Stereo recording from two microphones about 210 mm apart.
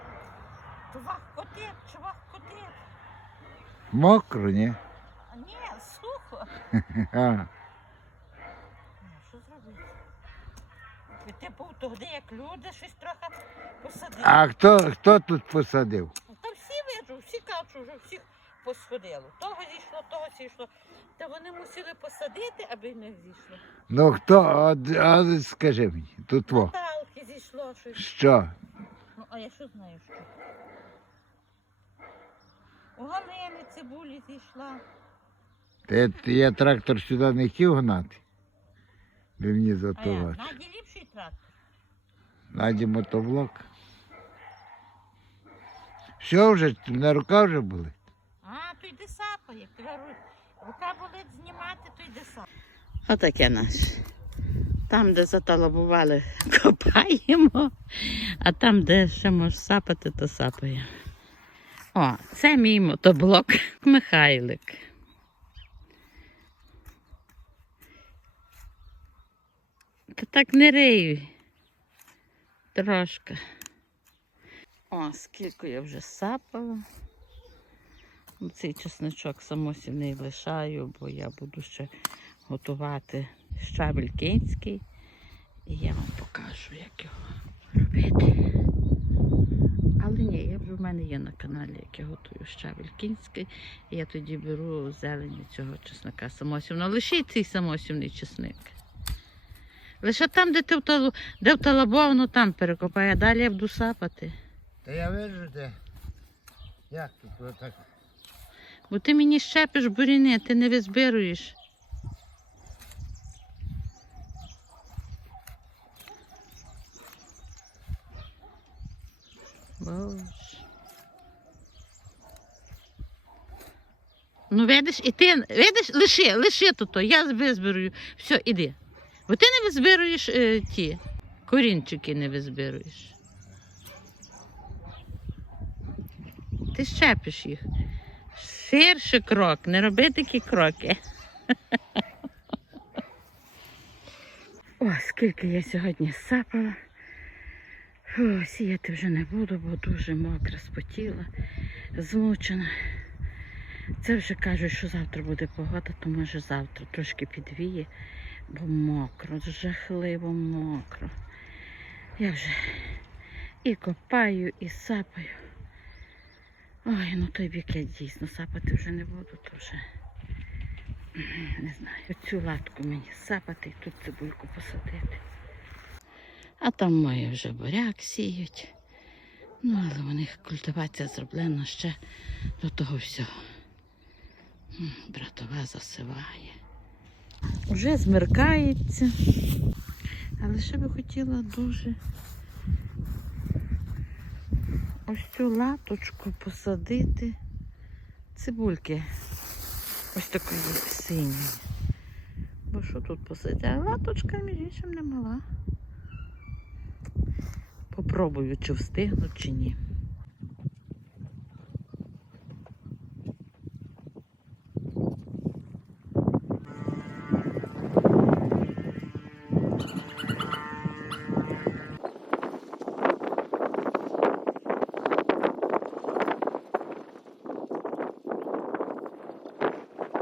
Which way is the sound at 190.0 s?
Centre (ahead or behind).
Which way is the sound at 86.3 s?
Centre (ahead or behind).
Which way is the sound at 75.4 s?
10° right (ahead or behind).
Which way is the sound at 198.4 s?
Centre (ahead or behind).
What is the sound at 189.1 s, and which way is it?
Speech, 30° right (ahead or behind).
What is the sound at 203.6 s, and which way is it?
Speech, centre (ahead or behind).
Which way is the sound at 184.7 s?
Centre (ahead or behind).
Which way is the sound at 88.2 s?
5° right (ahead or behind).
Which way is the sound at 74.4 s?
5° right (ahead or behind).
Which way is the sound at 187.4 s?
15° left (ahead or behind).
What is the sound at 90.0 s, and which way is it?
Speech, centre (ahead or behind).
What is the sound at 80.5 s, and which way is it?
Speech, 10° right (ahead or behind).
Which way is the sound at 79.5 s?
20° left (ahead or behind).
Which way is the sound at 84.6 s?
10° right (ahead or behind).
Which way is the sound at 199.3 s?
25° right (ahead or behind).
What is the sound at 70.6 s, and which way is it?
Speech, 5° right (ahead or behind).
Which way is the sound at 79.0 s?
Centre (ahead or behind).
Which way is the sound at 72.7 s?
5° right (ahead or behind).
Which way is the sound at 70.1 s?
5° right (ahead or behind).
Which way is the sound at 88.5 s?
30° right (ahead or behind).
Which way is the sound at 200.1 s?
5° right (ahead or behind).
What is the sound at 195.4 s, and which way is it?
Speech, 15° left (ahead or behind).